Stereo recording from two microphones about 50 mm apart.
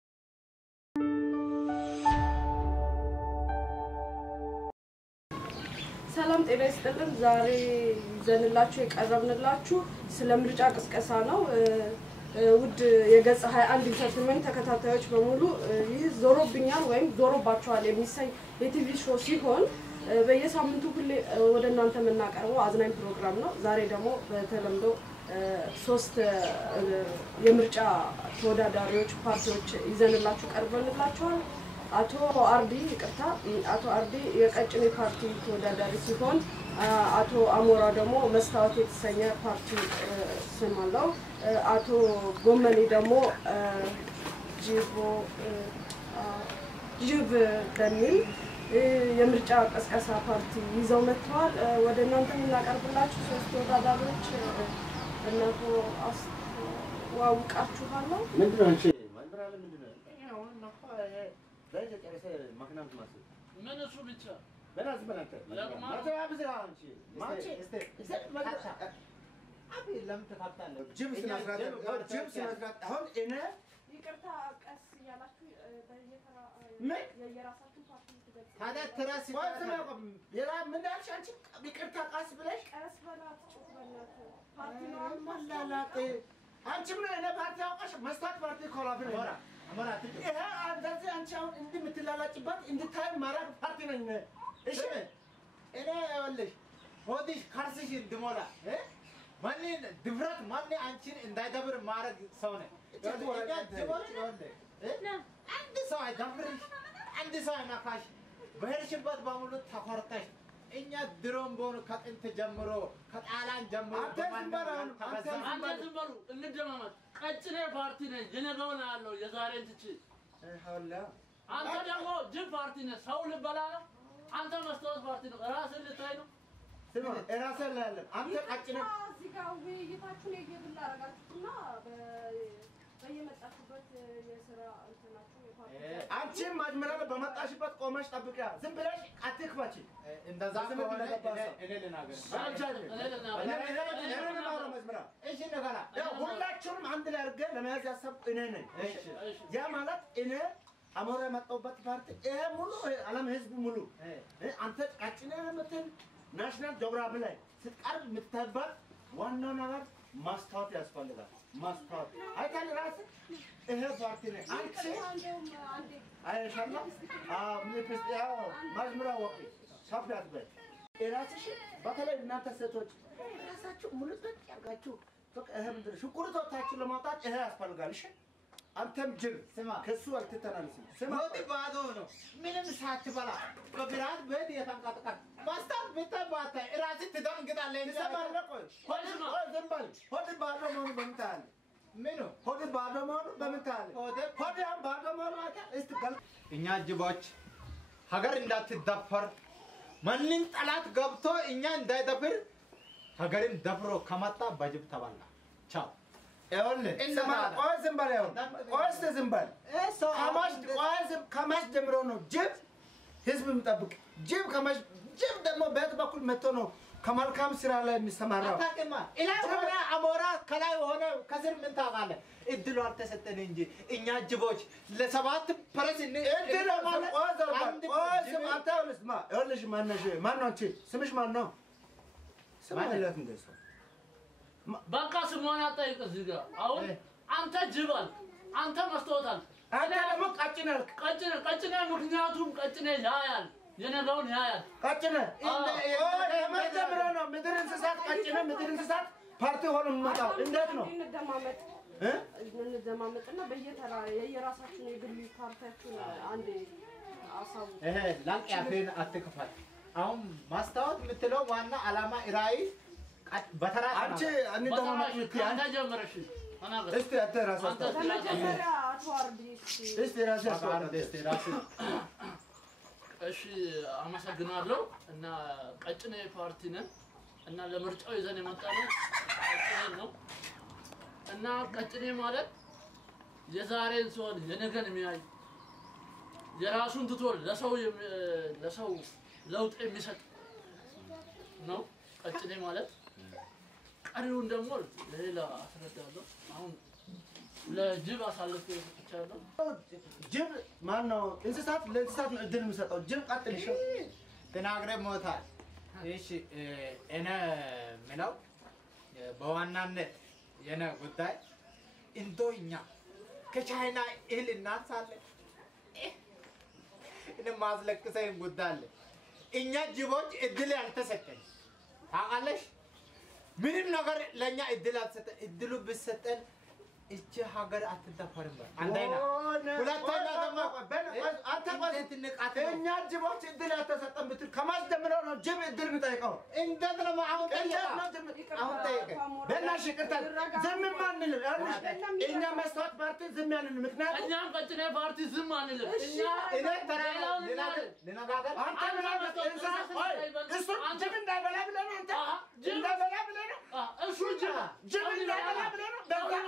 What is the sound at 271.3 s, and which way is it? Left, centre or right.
Speech, centre.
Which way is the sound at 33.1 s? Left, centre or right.
Centre.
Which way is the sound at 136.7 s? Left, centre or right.
Centre.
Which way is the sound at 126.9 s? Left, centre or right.
Centre.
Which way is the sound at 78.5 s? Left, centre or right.
Centre.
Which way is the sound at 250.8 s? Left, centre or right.
Right.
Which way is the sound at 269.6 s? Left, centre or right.
Centre.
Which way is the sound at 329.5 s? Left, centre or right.
Centre.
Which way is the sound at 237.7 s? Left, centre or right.
Centre.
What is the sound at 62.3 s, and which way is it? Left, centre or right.
Speech, centre.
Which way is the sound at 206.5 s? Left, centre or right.
Centre.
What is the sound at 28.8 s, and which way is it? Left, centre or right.
Speech, centre.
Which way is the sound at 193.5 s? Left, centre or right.
Centre.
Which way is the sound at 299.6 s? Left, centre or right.
Centre.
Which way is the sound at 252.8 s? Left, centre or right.
Right.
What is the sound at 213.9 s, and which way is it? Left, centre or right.
Speech, centre.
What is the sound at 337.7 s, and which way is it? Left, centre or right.
Speech, centre.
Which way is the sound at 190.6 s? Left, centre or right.
Right.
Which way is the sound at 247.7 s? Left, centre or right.
Centre.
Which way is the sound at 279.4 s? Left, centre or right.
Centre.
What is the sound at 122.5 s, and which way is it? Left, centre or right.
Speech, centre.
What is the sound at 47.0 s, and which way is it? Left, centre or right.
Speech, centre.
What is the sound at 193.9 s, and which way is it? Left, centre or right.
Speech, right.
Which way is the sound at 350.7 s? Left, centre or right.
Centre.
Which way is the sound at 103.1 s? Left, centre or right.
Centre.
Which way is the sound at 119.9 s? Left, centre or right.
Right.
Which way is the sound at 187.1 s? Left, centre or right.
Centre.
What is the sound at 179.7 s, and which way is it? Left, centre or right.
A woman's voice, centre.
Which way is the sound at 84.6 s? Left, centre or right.
Right.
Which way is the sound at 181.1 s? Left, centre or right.
Centre.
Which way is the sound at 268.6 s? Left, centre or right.
Right.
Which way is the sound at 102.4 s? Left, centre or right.
Centre.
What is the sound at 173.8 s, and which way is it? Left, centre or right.
Speech, left.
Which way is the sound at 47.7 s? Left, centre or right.
Centre.